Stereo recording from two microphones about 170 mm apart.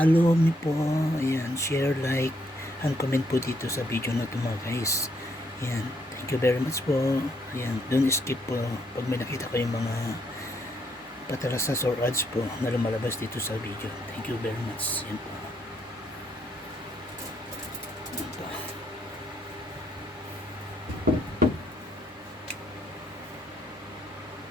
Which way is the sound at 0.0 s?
10° left (ahead or behind).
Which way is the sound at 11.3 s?
15° left (ahead or behind).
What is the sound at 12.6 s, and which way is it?
Speech, 15° left (ahead or behind).